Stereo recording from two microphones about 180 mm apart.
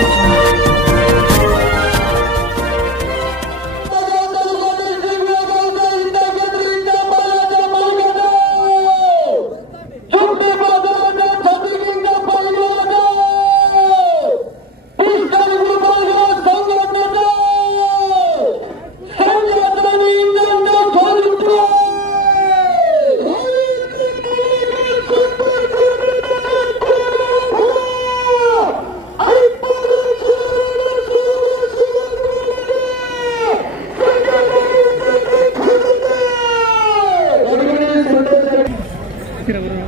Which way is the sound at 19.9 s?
30° right (ahead or behind).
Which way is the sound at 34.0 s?
10° right (ahead or behind).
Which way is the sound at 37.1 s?
30° right (ahead or behind).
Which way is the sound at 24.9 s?
30° right (ahead or behind).